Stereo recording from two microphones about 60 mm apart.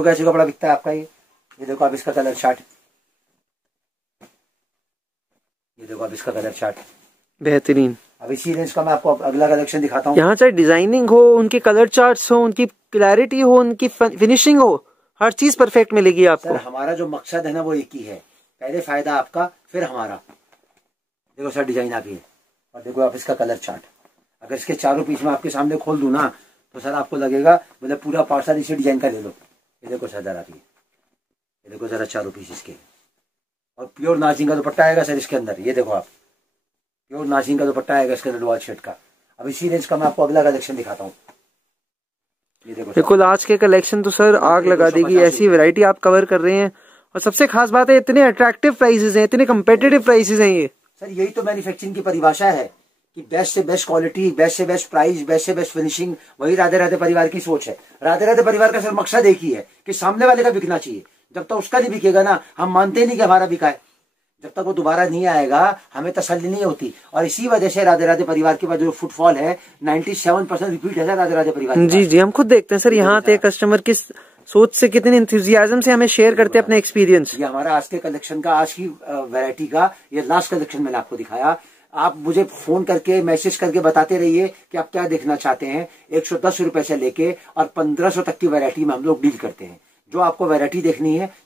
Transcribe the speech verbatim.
कैसे कपड़ा बिकता है आपका ये ये देखो आप इसका कलर चार्ट, ये देखो आप इसका कलर चार्ट बेहतरीन। अब इसी रेंज का मैं आपको अगला कलेक्शन दिखाता हूँ। यहाँ चाहे डिजाइनिंग हो, उनके कलर चार्ट्स हो, उनकी क्लैरिटी हो, उनकी फिनिशिंग हो, हर चीज परफेक्ट मिलेगी आपको। सर हमारा जो मकसद है ना वो एक ही है, पहले फायदा आपका फिर हमारा। देखो सर डिजाइन आप ये, और देखो आप इसका कलर चार्ट। अगर इसके चारों पीस में आपके सामने खोल दूं ना तो सर आपको लगेगा मतलब पूरा पार्सल इसी डिजाइन का ले लो। ये देखो सर जरा ये ये देखो जरा चारों पीस इसके, और प्योर नाजिंग का दुपट्टा आएगा सर इसके अंदर। ये देखो आप प्योर नाजिंग का दुपट्टा आएगा इसके अंदर, डुअल शेड का। अब इसी रेंज का मैं आपको अगला कलेक्शन दिखाता हूँ। ये देखो बिल्कुल आज के कलेक्शन तो सर आग लगा देगी, ऐसी वैरायटी आप कवर कर रहे हैं। और सबसे खास बात है इतने अट्रैक्टिव प्राइसेस हैं, इतने कम्पिटिटिव प्राइसेस हैं ये। सर यही तो मैन्युफैक्चरिंग की परिभाषा है कि बेस्ट से बेस्ट क्वालिटी, बेस्ट से बेस्ट प्राइस, बेस्ट से बेस्ट फिनिशिंग। वही राधे राधे परिवार की सोच है। राधे राधे परिवार का सर मकसद एक ही है कि सामने वाले का बिकना चाहिए। जब तक उसका नहीं बिकेगा ना हम मानते नहीं कि हमारा बिका है। जब तक वो दोबारा नहीं आएगा हमें तसल्ली नहीं होती। और इसी वजह से राधे राधे परिवार के पास जो फुटफॉल है सत्तानवे परसेंट रिपीट है राधे राधे परिवार। जी जी हम खुद देखते हैं सर यहाँ पे कस्टमर किस सोच से, कितने इंथुजियाज्म से हमें शेयर करते हैं अपने एक्सपीरियंस। ये हमारा आज के कलेक्शन का, आज की वैरायटी का ये लास्ट कलेक्शन मैंने आपको दिखाया। आप मुझे फोन करके मैसेज करके बताते रहिए कि आप क्या देखना चाहते हैं। एक सौ दस रुपए से लेके और पंद्रह सौ तक की वैरायटी में हम लोग डील करते हैं। जो आपको वैरायटी देखनी है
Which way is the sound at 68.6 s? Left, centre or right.
Centre.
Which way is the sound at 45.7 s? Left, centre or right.
Right.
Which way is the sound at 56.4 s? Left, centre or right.
Centre.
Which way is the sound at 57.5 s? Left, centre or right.
Right.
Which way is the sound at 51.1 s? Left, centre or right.
Centre.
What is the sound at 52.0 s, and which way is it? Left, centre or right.
Speech, left.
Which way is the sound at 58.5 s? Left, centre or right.
Right.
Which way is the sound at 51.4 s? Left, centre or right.
Left.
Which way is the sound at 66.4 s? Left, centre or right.
Right.